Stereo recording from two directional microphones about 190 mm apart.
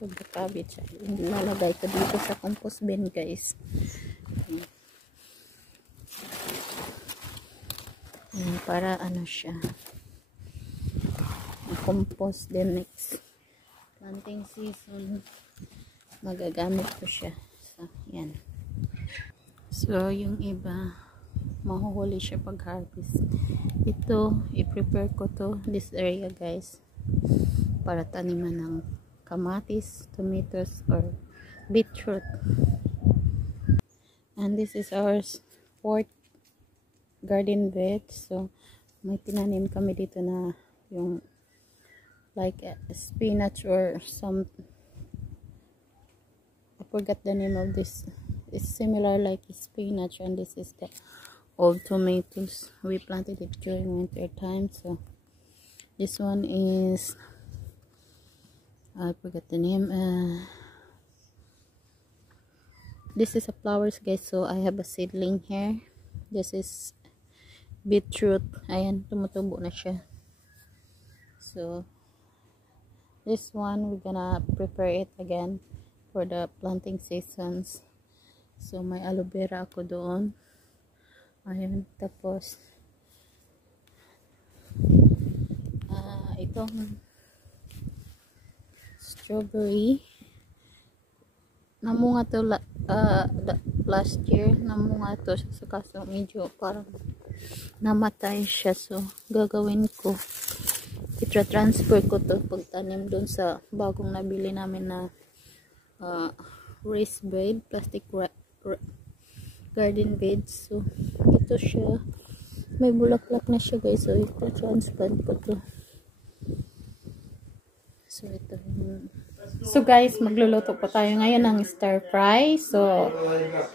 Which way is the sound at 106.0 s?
30° left (ahead or behind).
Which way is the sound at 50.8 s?
10° left (ahead or behind).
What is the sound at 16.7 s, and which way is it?
Drawer open or close, 20° left (ahead or behind).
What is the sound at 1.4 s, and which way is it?
Speech, 20° left (ahead or behind).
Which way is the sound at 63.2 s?
5° right (ahead or behind).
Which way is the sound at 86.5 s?
15° left (ahead or behind).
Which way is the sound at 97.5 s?
Centre (ahead or behind).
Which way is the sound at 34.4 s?
Centre (ahead or behind).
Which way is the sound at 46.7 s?
15° left (ahead or behind).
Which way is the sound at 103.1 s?
15° left (ahead or behind).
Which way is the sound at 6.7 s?
20° left (ahead or behind).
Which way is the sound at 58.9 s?
20° left (ahead or behind).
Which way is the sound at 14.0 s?
35° left (ahead or behind).